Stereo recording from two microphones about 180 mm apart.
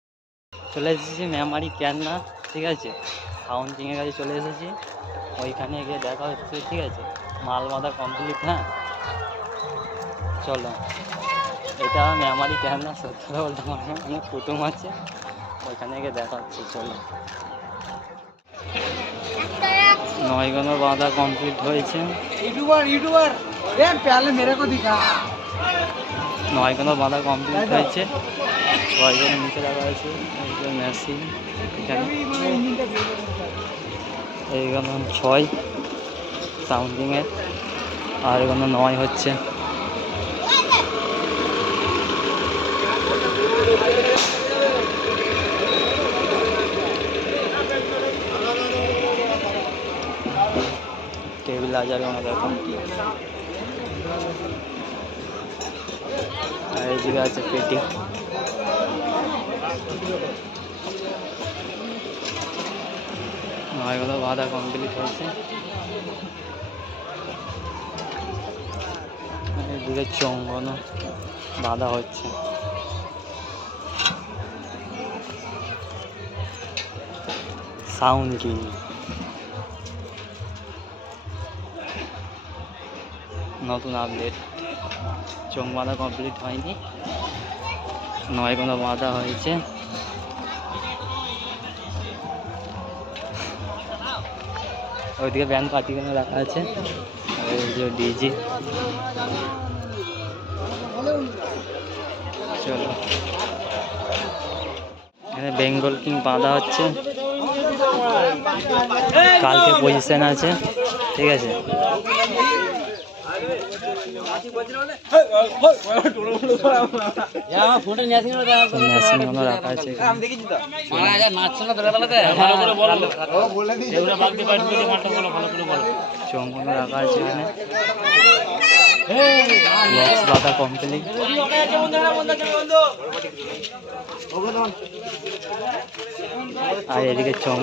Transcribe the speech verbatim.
চলে এসেছি মেমারি ক্যাননা, ঠিক আছে, কাউন্টিংয়ের কাছে চলে এসেছি। ওইখানে গিয়ে দেখা হচ্ছে, ঠিক আছে। মাল বাঁধা কমপ্লিট, হ্যাঁ চলো। এটা মেমারি ক্যাননা, সত্যি বলতে মানে অনেক কুটুম আছে, ওইখানে গিয়ে দেখা হচ্ছে, চলো। নয়গুলো বাঁধা কমপ্লিট হয়েছে, নয়গুলো বাঁধা কমপ্লিট হয়েছে, ছয়গুলো নিচে রাখা হয়েছে। এই যে মেশিন এখানে, এইগুলো ছয় সাউন্ডিংয়ের, আর এগুলো নয় হচ্ছে। টেবিল হাজার দেখো, আর এইদিকে আছে পেটি। নয়গুলো বাঁধা কমপ্লিট হয়েছে। এইদিকে চঙ্গনো বাঁধা হচ্ছে। সাউন্ড কি নতুন আপডেট, চোখ বাঁধা কমপ্লিট হয়নি, নয়গুলো বাঁধা হয়েছে। ওইদিকে ব্যান্ড পার্টিগুলো রাখা আছে, আর এই যে ডিজি। চলো, এখানে বেঙ্গল কিং বাঁধা হচ্ছে, কালকে পজিশন আছে, ঠিক আছে। রাখা আছে, চঙ্গনো রাখা আছে এখানে। বক্স বাঁধা কমপ্লিট। আর এদিকে চঙ্গ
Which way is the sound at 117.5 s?
40° right (ahead or behind).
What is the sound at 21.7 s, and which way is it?
Speech, 15° right (ahead or behind).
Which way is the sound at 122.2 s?
45° right (ahead or behind).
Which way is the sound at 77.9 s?
20° right (ahead or behind).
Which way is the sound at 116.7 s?
25° left (ahead or behind).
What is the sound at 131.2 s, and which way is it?
A man's voice, 35° right (ahead or behind).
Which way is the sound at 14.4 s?
5° left (ahead or behind).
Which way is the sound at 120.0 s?
40° left (ahead or behind).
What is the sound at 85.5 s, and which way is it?
Speech, 10° right (ahead or behind).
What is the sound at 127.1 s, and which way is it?
Speech, 30° left (ahead or behind).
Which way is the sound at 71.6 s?
20° right (ahead or behind).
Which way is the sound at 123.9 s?
50° right (ahead or behind).